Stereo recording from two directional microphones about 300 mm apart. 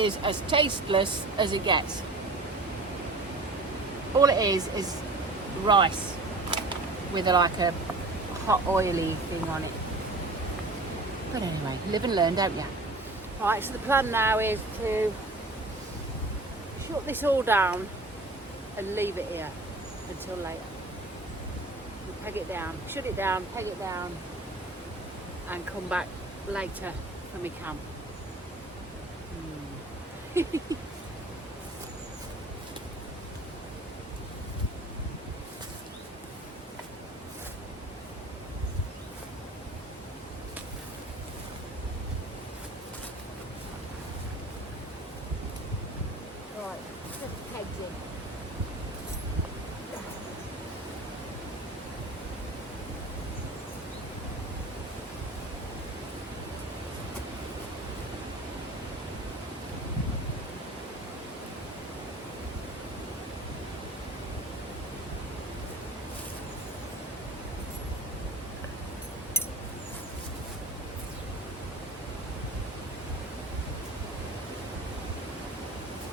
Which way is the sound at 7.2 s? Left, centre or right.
Centre.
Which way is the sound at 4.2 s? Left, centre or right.
Centre.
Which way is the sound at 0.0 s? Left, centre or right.
Centre.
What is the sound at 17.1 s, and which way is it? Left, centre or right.
Speech, centre.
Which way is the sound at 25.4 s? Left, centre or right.
Centre.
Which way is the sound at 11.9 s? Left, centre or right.
Centre.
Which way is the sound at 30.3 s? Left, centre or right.
Centre.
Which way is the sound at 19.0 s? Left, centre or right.
Centre.